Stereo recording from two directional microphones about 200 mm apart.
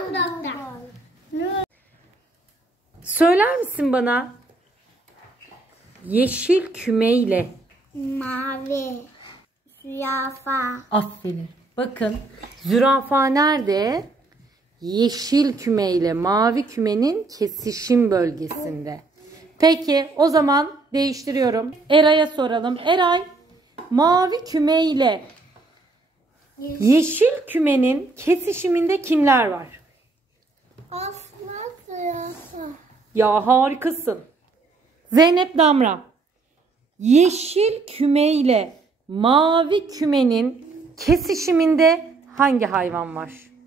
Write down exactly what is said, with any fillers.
Dudakta. Söyler misin bana? Yeşil kümeyle. Mavi. Zürafa. Aferin. Bakın zürafa nerede? Yeşil kümeyle mavi kümenin kesişim bölgesinde. Peki o zaman değiştiriyorum. Eray'a soralım. Eray, mavi kümeyle yeşil kümenin kesişiminde kimler var? Aslan, zürafa. Ya harikasın. Zeynep Damra, yeşil kümeyle mavi kümenin kesişiminde hangi hayvan var?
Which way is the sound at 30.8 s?
35° right (ahead or behind).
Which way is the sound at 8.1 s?
10° left (ahead or behind).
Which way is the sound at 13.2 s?
20° right (ahead or behind).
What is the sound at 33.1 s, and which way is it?
A woman's voice, 10° right (ahead or behind).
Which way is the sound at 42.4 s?
15° right (ahead or behind).